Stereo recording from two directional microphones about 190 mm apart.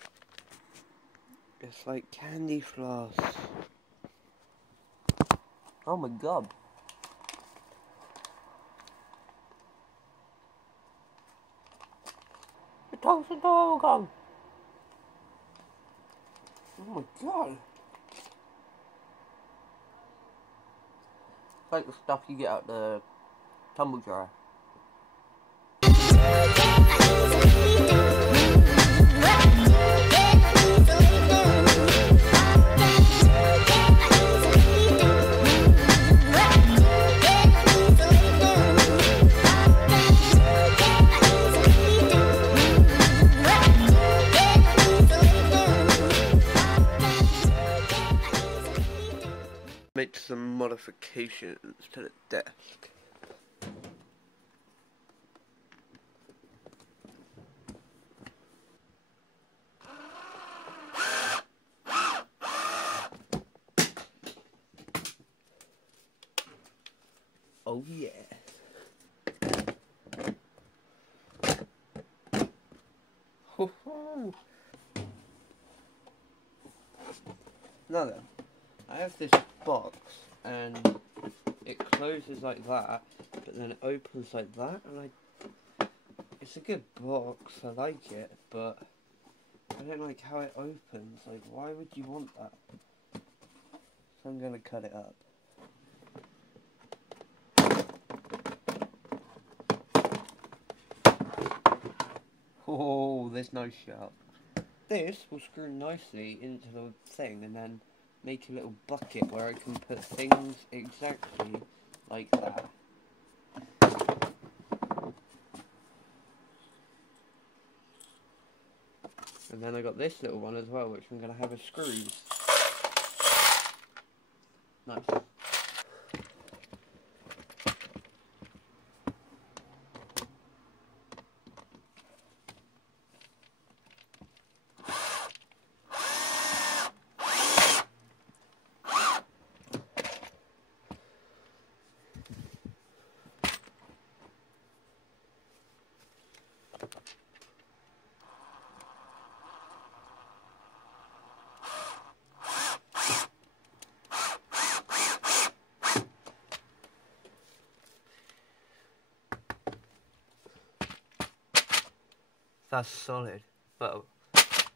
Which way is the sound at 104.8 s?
35° left (ahead or behind).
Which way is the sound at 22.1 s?
Centre (ahead or behind).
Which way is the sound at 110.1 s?
15° left (ahead or behind).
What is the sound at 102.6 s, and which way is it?
Speech, centre (ahead or behind).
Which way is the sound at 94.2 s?
15° left (ahead or behind).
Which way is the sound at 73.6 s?
30° left (ahead or behind).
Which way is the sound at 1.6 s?
30° right (ahead or behind).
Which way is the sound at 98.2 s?
5° right (ahead or behind).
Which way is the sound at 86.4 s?
35° left (ahead or behind).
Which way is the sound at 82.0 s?
35° left (ahead or behind).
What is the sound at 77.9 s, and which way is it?
Speech, 15° left (ahead or behind).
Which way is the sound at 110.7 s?
35° left (ahead or behind).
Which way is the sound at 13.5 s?
Centre (ahead or behind).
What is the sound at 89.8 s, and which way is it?
Speech, 35° left (ahead or behind).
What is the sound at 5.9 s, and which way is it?
Speech, centre (ahead or behind).